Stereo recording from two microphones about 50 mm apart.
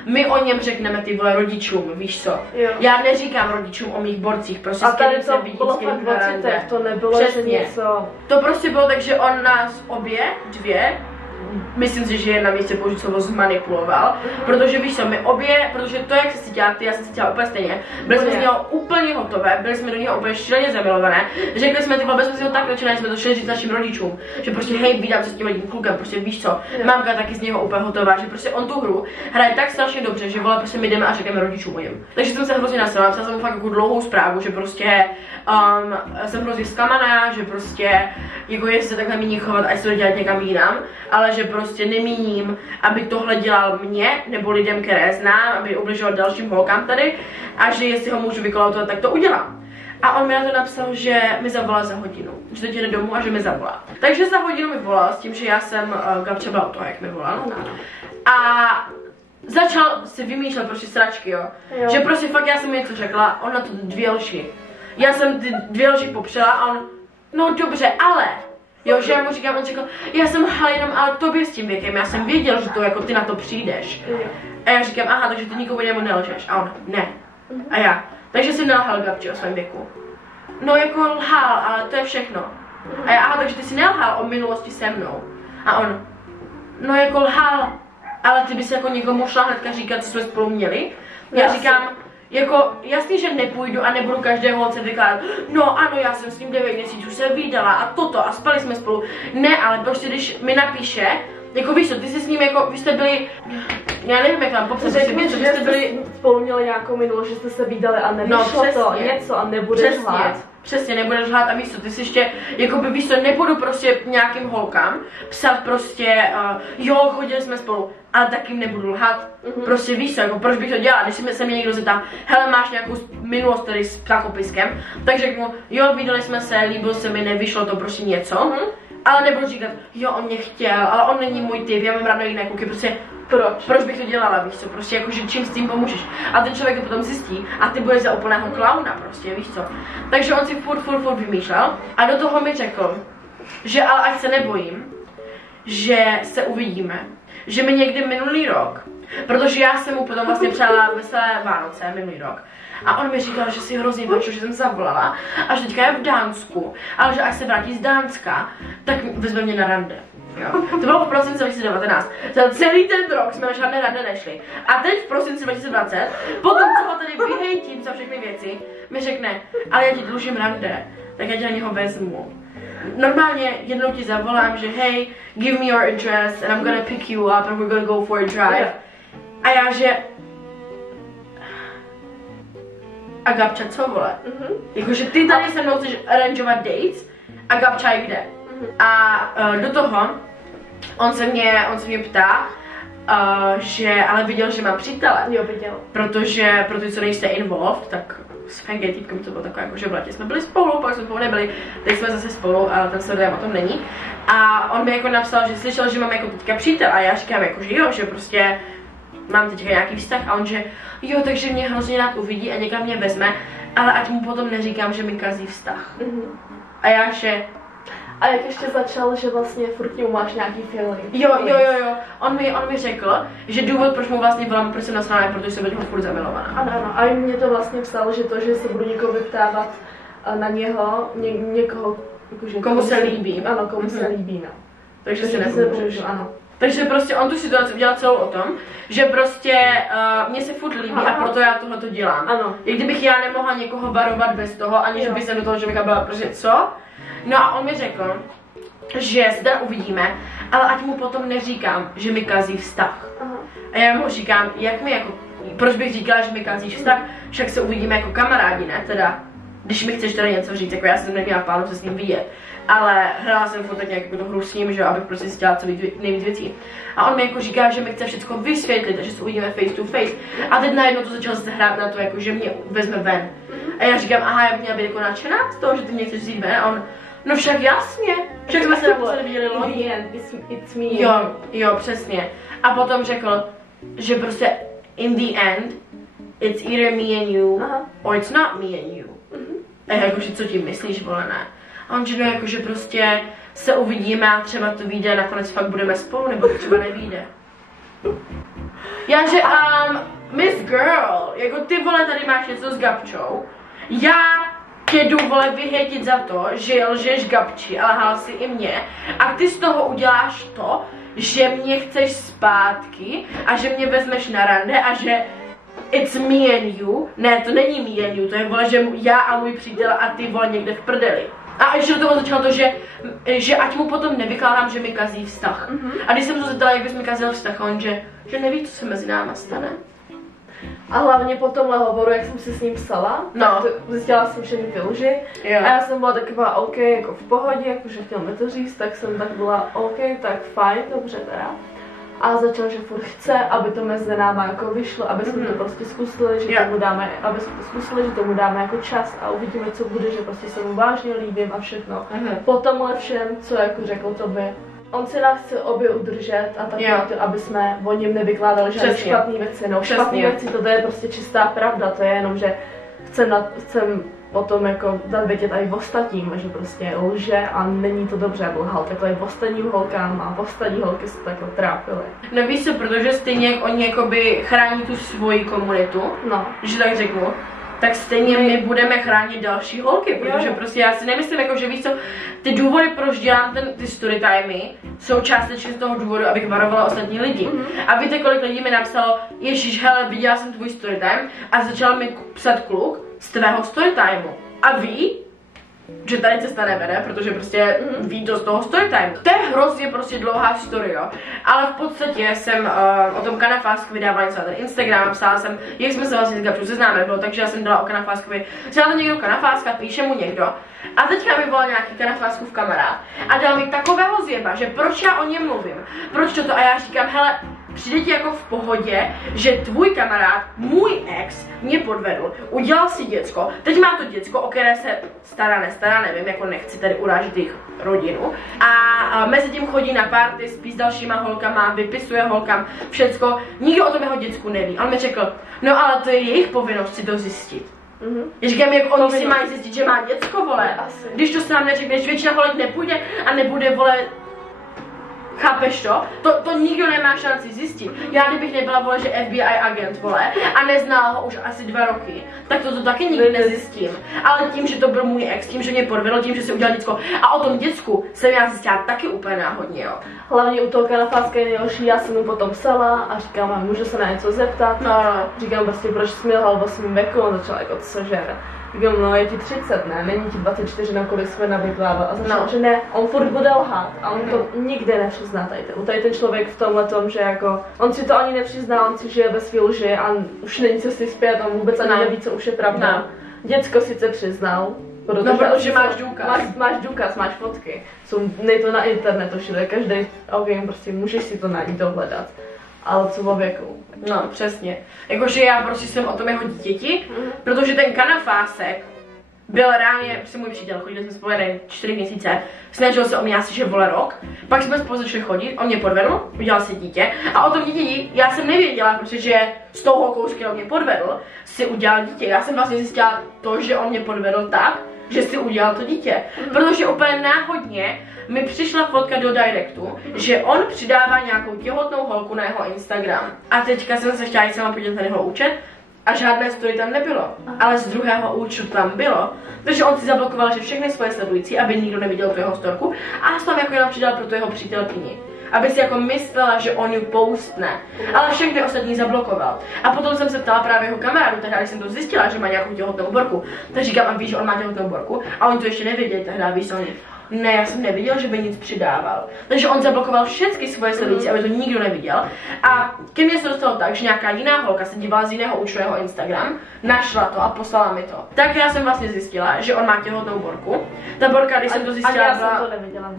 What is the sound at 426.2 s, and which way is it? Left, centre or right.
A woman's voice, centre.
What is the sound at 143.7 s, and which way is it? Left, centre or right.
A woman's voice, left.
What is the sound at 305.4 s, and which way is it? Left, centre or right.
Music, left.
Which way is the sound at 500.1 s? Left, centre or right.
Left.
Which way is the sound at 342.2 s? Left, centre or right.
Left.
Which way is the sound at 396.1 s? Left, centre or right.
Left.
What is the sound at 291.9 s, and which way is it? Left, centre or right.
A woman's voice, left.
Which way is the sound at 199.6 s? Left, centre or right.
Left.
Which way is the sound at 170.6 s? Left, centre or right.
Left.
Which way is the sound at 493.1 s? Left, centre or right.
Left.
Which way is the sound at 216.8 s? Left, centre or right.
Left.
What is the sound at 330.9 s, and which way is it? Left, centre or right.
A woman's voice, left.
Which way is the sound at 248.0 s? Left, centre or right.
Left.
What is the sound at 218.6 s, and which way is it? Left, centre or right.
A woman's voice, left.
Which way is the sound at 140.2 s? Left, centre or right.
Left.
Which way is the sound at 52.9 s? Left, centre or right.
Centre.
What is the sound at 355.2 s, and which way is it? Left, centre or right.
A woman's voice, left.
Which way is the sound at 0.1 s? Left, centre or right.
Left.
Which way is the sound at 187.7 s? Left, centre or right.
Left.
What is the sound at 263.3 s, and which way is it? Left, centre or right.
A woman's voice, left.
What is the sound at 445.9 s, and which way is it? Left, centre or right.
A woman's voice, left.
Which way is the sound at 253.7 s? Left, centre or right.
Left.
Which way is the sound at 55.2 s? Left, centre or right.
Left.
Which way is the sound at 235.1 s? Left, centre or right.
Left.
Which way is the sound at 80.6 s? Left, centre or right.
Left.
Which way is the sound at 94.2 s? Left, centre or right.
Left.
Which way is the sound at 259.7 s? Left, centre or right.
Left.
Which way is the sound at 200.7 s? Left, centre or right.
Left.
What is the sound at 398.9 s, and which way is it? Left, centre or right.
A woman's voice, left.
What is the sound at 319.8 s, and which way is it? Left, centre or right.
Music, left.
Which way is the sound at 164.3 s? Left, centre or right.
Left.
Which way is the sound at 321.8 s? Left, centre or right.
Left.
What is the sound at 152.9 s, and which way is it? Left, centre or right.
A woman's voice, left.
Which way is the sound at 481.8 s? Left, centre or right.
Left.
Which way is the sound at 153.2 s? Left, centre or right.
Left.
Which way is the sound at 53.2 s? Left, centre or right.
Left.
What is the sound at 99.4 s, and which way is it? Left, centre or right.
A woman's voice, left.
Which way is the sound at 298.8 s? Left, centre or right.
Left.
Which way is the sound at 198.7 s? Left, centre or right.
Centre.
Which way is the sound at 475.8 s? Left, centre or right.
Left.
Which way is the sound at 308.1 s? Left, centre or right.
Left.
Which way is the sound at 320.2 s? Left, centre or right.
Left.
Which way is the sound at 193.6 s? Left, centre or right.
Left.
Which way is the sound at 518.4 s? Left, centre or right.
Left.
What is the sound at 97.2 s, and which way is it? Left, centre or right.
A woman's voice, left.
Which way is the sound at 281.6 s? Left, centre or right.
Left.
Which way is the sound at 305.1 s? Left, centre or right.
Left.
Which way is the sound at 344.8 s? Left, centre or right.
Left.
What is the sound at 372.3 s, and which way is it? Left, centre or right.
A woman's voice, left.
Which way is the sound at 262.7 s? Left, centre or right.
Centre.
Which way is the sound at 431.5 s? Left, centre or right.
Centre.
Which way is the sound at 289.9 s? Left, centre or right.
Left.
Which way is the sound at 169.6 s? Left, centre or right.
Left.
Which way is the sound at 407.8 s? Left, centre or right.
Centre.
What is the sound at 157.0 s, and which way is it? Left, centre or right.
A woman's voice, centre.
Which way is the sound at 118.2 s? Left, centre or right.
Left.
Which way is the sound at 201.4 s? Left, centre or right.
Left.